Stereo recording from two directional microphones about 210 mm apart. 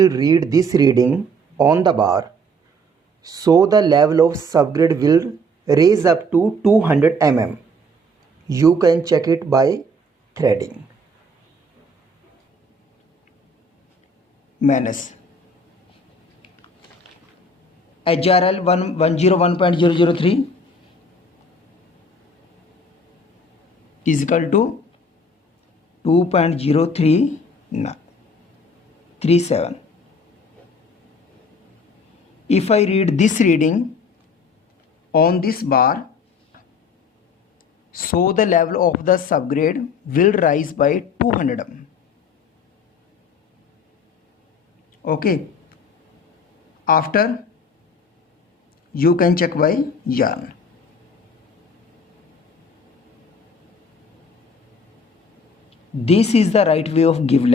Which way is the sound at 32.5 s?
30° left (ahead or behind).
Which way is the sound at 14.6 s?
35° left (ahead or behind).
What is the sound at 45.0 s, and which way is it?
Speech, 45° left (ahead or behind).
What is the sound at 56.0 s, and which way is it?
Speech, 30° left (ahead or behind).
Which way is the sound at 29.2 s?
30° left (ahead or behind).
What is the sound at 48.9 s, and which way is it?
Speech, 45° left (ahead or behind).